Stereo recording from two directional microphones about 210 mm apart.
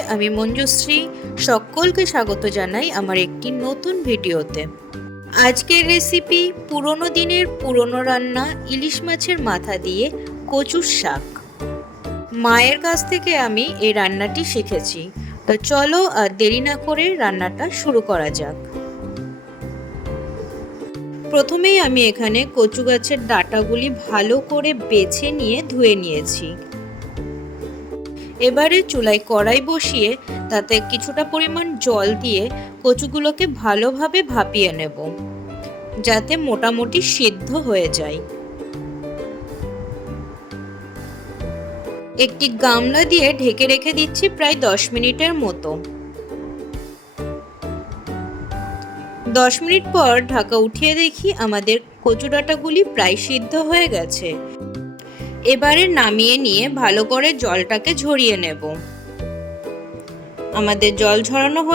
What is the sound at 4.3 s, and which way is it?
Speech, 45° left (ahead or behind).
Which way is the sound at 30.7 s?
45° left (ahead or behind).